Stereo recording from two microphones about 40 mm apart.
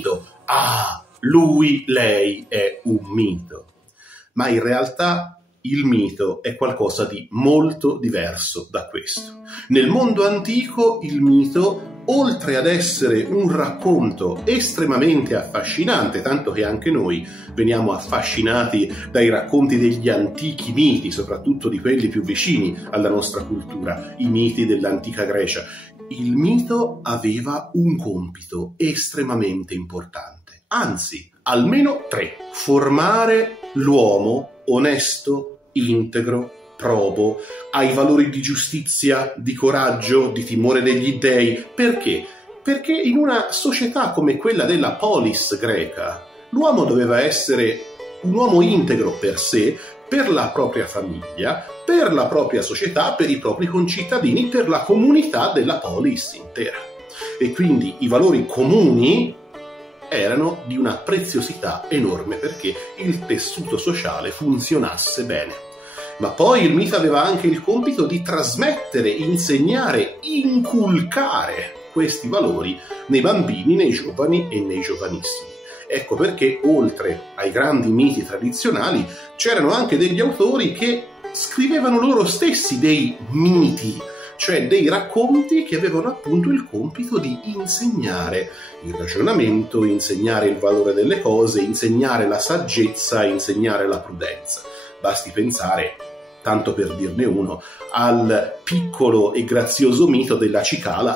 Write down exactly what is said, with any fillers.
ah, lui, lei è un mito. Ma in realtà il mito è qualcosa di molto diverso da questo. Nel mondo antico il mito, oltre ad essere un racconto estremamente affascinante, tanto che anche noi veniamo affascinati dai racconti degli antichi miti, soprattutto di quelli più vicini alla nostra cultura, i miti dell'antica Grecia, il mito aveva un compito estremamente importante, anzi, almeno tre: formare l'uomo onesto, integro, probo, ai valori di giustizia, di coraggio, di timore degli dei. Perché? Perché in una società come quella della polis greca, l'uomo doveva essere un uomo integro per sé, per la propria famiglia, per la propria società, per i propri concittadini, per la comunità della polis intera. E quindi i valori comuni erano di una preziosità enorme perché il tessuto sociale funzionasse bene. Ma poi il mito aveva anche il compito di trasmettere, insegnare, inculcare questi valori nei bambini, nei giovani e nei giovanissimi. Ecco perché, oltre ai grandi miti tradizionali, c'erano anche degli autori che scrivevano loro stessi dei miti, cioè dei racconti che avevano appunto il compito di insegnare il ragionamento, insegnare il valore delle cose, insegnare la saggezza, insegnare la prudenza. Basti pensare, tanto per dirne uno, al piccolo e grazioso mito della cicala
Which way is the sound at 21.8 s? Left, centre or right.
Right.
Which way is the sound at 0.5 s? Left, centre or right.
Right.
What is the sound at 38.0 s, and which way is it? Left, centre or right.
Speech, right.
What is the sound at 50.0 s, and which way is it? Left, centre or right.
Speech, right.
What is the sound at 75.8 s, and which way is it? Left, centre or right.
Speech, right.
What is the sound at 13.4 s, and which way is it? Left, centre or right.
Speech, centre.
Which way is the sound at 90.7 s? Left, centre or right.
Centre.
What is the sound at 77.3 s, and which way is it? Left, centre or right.
Speech, right.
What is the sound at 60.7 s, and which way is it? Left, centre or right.
Speech, right.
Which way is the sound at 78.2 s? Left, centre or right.
Centre.